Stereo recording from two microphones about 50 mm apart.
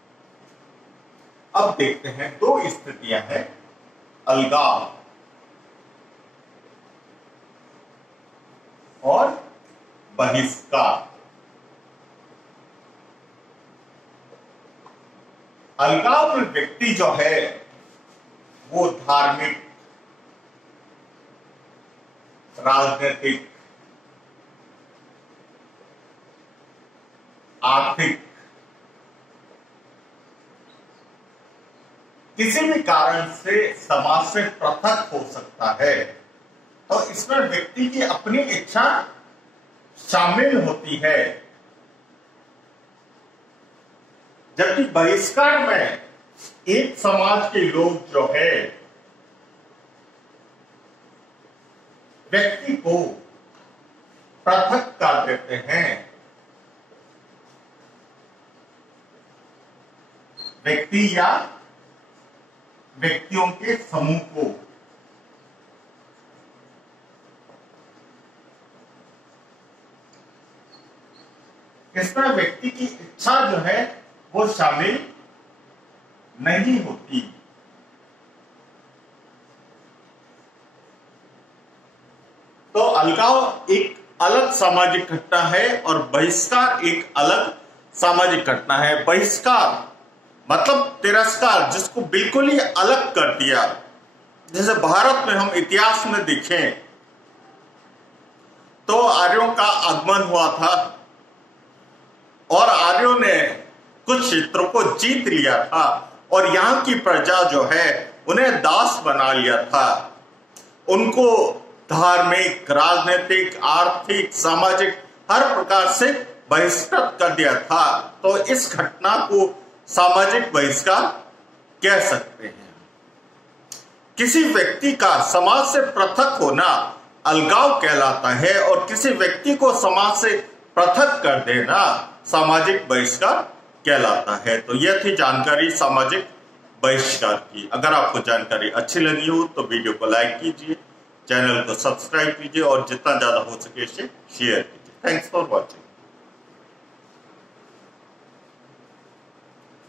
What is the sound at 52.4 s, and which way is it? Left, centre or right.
Speech, centre.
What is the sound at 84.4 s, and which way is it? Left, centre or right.
Speech, centre.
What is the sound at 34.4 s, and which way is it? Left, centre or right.
Speech, left.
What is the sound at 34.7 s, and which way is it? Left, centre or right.
A man's voice, centre.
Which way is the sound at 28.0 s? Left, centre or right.
Centre.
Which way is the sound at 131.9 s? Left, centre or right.
Centre.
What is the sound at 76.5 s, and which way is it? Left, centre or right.
Speech, centre.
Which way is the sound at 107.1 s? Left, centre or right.
Centre.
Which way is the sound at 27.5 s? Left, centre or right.
Centre.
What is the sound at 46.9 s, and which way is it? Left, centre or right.
Speech, centre.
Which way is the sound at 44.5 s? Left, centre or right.
Centre.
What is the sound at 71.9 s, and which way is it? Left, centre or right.
A man's voice, centre.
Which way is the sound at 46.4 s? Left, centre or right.
Centre.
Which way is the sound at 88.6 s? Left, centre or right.
Left.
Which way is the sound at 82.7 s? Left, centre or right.
Centre.